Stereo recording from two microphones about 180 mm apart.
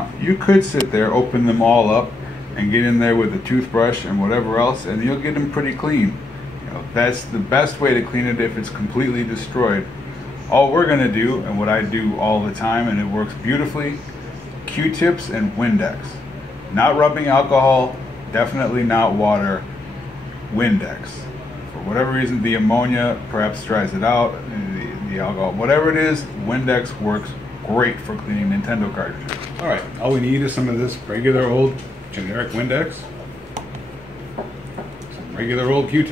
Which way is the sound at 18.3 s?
5° left (ahead or behind).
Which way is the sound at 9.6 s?
15° left (ahead or behind).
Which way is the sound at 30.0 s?
10° right (ahead or behind).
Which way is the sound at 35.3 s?
10° right (ahead or behind).